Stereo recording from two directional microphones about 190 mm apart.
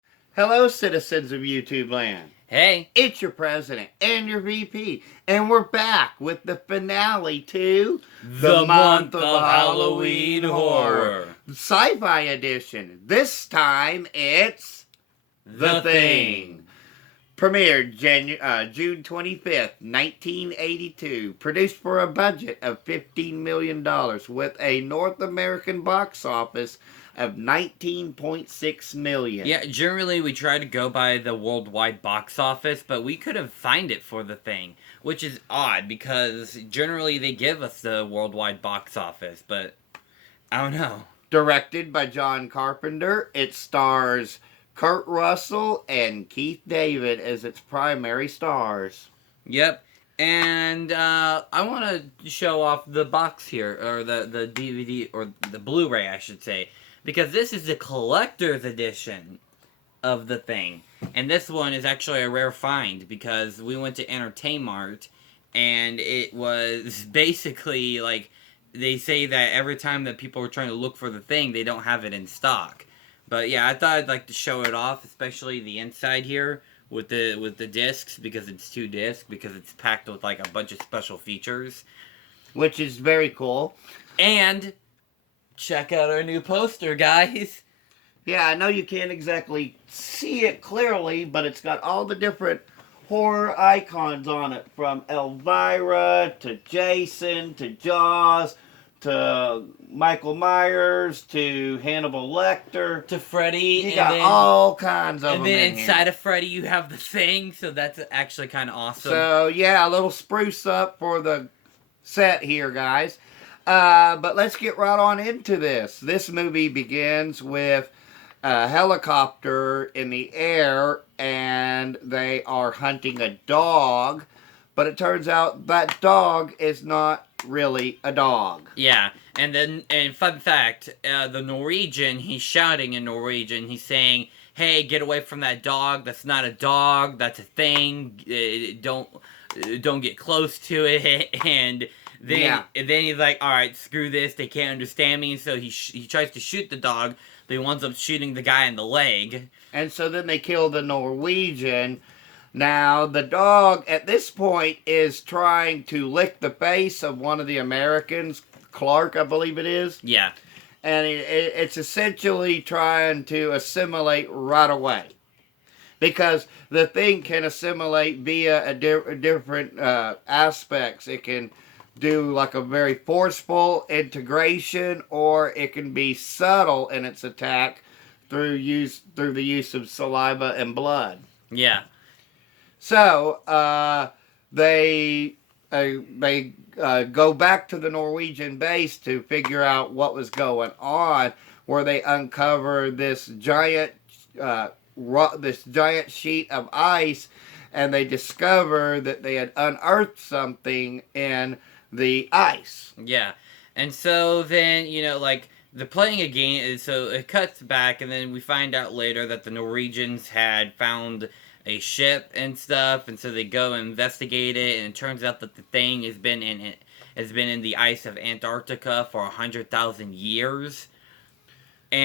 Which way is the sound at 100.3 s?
Centre (ahead or behind).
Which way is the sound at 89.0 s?
5° left (ahead or behind).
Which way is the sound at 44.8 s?
Centre (ahead or behind).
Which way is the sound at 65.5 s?
15° left (ahead or behind).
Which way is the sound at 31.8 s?
20° left (ahead or behind).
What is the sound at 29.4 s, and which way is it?
Speech, 15° left (ahead or behind).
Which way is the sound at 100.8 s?
15° left (ahead or behind).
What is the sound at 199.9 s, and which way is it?
Speech, 5° right (ahead or behind).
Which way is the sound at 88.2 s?
Centre (ahead or behind).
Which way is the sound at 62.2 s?
45° left (ahead or behind).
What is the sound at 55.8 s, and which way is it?
Speech, 15° left (ahead or behind).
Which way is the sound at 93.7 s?
5° right (ahead or behind).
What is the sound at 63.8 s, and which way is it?
Speech, 25° left (ahead or behind).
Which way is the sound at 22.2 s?
5° right (ahead or behind).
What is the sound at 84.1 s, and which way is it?
Speech, 15° left (ahead or behind).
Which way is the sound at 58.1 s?
15° left (ahead or behind).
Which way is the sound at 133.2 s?
15° left (ahead or behind).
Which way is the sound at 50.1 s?
20° left (ahead or behind).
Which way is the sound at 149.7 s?
5° right (ahead or behind).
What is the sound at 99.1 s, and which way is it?
Speech, 20° left (ahead or behind).